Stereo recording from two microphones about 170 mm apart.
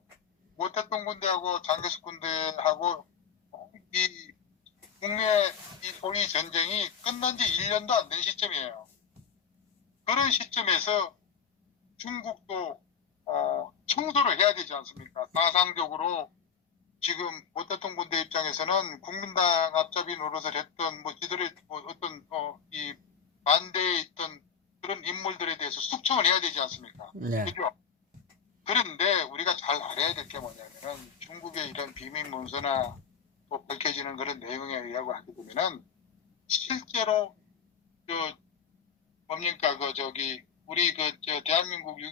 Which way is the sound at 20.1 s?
35° left (ahead or behind).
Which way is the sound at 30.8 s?
40° left (ahead or behind).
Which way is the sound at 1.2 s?
40° left (ahead or behind).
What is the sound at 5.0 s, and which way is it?
Speech, 40° left (ahead or behind).